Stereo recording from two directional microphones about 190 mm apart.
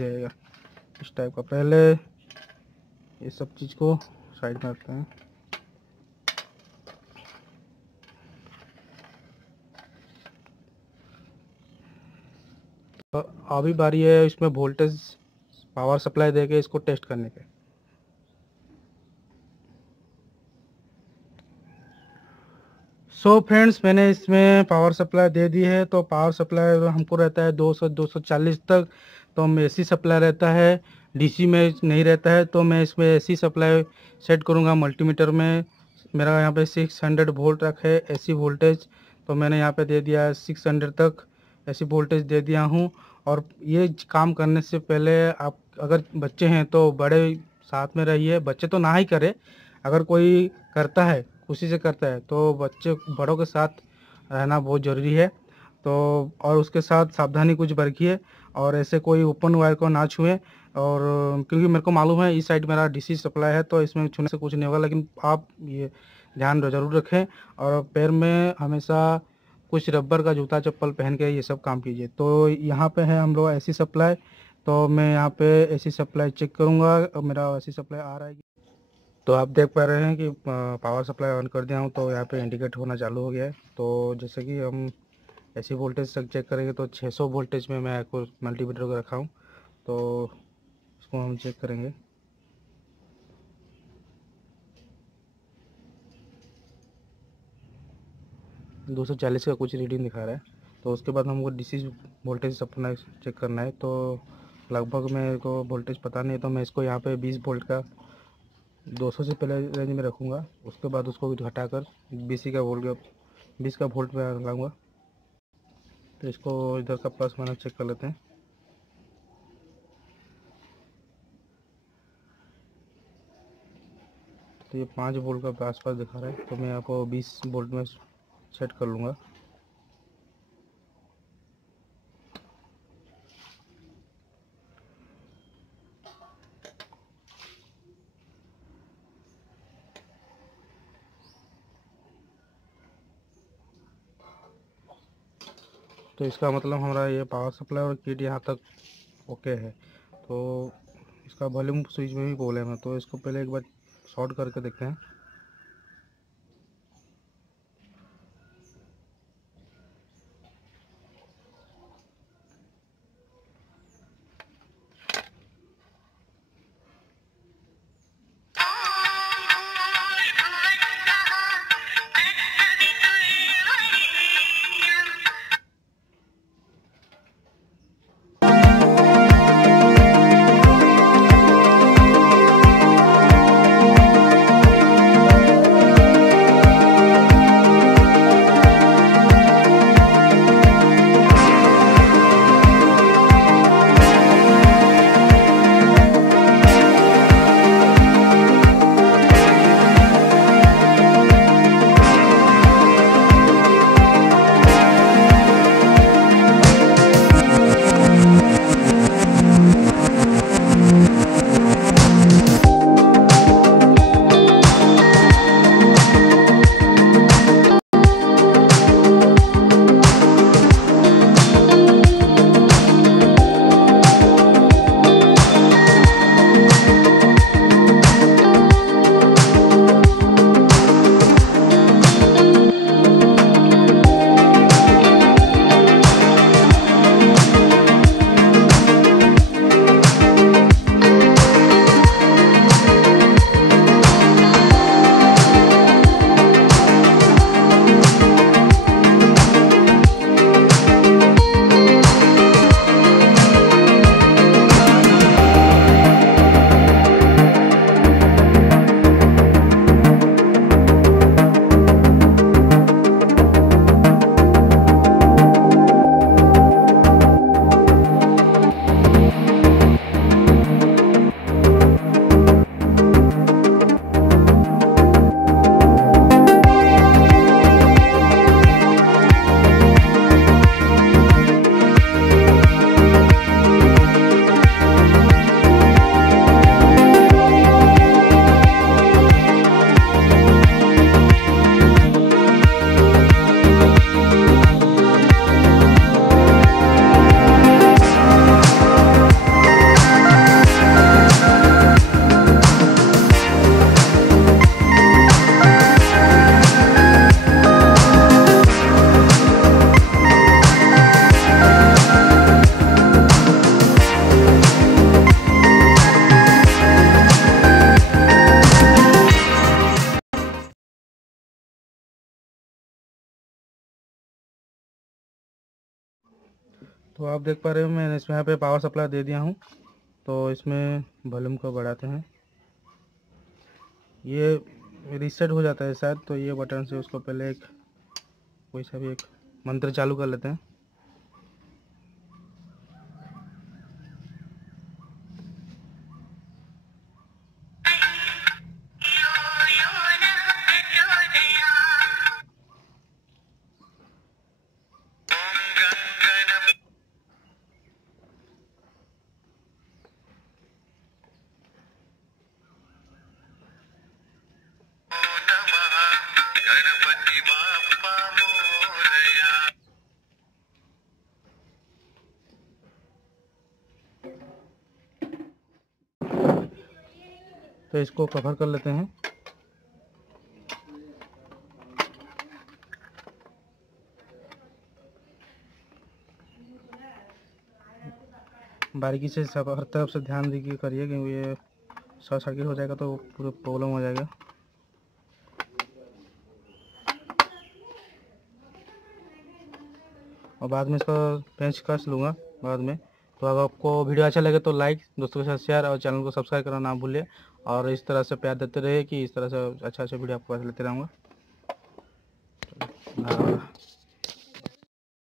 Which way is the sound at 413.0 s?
10° right (ahead or behind).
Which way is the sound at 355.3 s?
10° right (ahead or behind).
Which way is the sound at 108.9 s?
20° right (ahead or behind).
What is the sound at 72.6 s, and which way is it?
Speech, 20° right (ahead or behind).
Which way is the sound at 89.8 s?
25° right (ahead or behind).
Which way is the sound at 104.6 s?
5° right (ahead or behind).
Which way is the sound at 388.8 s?
Centre (ahead or behind).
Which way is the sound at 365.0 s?
10° right (ahead or behind).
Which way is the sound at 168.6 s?
Centre (ahead or behind).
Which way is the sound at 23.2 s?
Centre (ahead or behind).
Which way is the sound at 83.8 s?
25° right (ahead or behind).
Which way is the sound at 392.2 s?
Centre (ahead or behind).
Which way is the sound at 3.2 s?
20° left (ahead or behind).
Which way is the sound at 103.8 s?
25° right (ahead or behind).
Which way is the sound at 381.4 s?
5° right (ahead or behind).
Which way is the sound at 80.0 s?
10° right (ahead or behind).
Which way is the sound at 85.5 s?
10° right (ahead or behind).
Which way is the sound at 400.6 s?
Centre (ahead or behind).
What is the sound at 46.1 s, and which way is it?
Speech, centre (ahead or behind).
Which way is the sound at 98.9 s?
10° right (ahead or behind).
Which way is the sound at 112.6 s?
25° right (ahead or behind).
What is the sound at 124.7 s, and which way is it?
Speech, 25° right (ahead or behind).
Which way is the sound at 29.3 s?
10° right (ahead or behind).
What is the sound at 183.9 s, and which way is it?
Music, centre (ahead or behind).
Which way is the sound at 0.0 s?
Centre (ahead or behind).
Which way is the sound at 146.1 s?
Centre (ahead or behind).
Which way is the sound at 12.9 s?
Centre (ahead or behind).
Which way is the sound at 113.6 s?
15° right (ahead or behind).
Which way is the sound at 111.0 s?
5° right (ahead or behind).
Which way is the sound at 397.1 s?
Centre (ahead or behind).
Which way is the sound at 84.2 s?
10° right (ahead or behind).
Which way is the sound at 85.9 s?
10° right (ahead or behind).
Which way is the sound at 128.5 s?
15° right (ahead or behind).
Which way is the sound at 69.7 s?
Centre (ahead or behind).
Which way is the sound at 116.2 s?
15° right (ahead or behind).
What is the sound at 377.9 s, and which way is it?
Speech, 15° right (ahead or behind).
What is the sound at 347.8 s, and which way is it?
Music, 10° right (ahead or behind).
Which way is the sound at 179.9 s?
Centre (ahead or behind).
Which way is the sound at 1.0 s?
Centre (ahead or behind).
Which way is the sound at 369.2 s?
5° right (ahead or behind).